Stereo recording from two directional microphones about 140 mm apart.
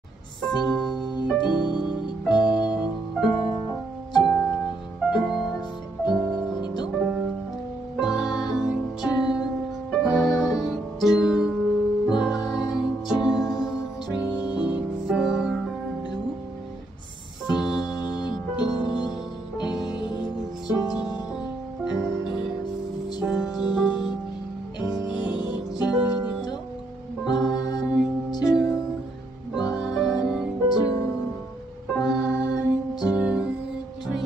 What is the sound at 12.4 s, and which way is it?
Music, 5° right (ahead or behind).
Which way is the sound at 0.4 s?
30° left (ahead or behind).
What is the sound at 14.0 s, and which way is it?
Music, 30° left (ahead or behind).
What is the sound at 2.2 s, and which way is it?
Music, 30° left (ahead or behind).